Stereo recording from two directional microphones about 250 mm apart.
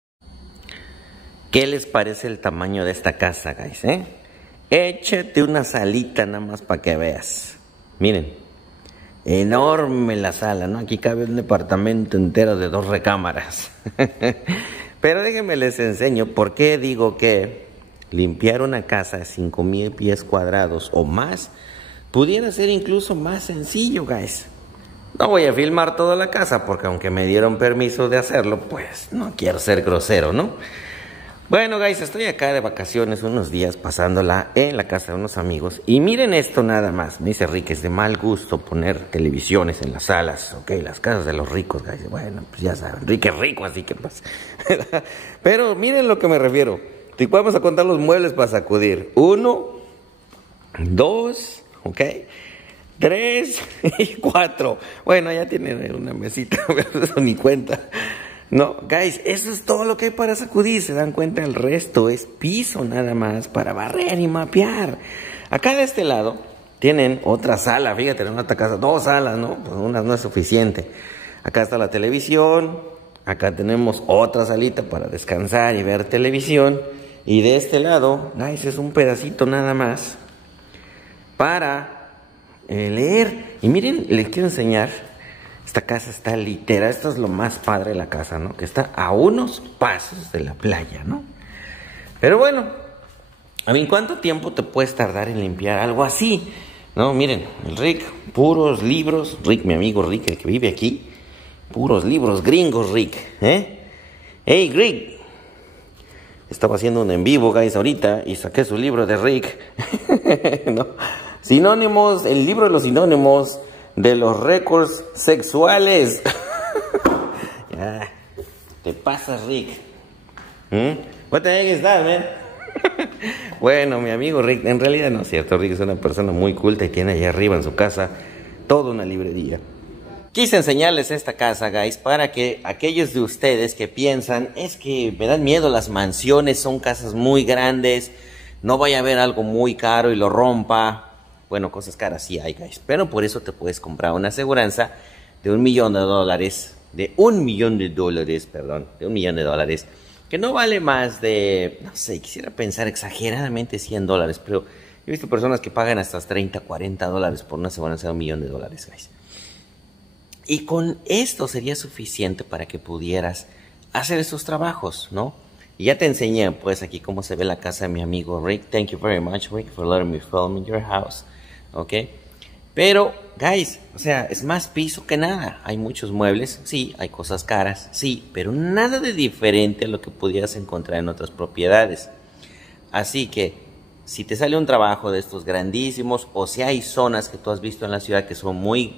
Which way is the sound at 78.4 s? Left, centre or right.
Centre.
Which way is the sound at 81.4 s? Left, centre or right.
Centre.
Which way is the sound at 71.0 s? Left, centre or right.
Centre.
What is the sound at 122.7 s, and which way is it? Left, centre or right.
Speech, centre.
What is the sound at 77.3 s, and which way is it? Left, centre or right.
Speech, right.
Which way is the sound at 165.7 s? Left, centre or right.
Centre.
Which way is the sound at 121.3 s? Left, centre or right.
Centre.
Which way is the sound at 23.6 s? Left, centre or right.
Centre.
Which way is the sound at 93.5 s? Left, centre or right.
Right.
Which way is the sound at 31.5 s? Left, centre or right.
Centre.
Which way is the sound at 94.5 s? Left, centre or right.
Centre.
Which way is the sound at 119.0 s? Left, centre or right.
Right.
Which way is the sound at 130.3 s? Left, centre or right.
Centre.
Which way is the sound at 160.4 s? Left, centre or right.
Centre.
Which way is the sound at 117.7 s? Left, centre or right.
Centre.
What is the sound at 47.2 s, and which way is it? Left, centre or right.
A man's voice, centre.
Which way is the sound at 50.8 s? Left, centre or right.
Centre.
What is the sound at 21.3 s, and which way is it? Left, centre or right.
Speech, centre.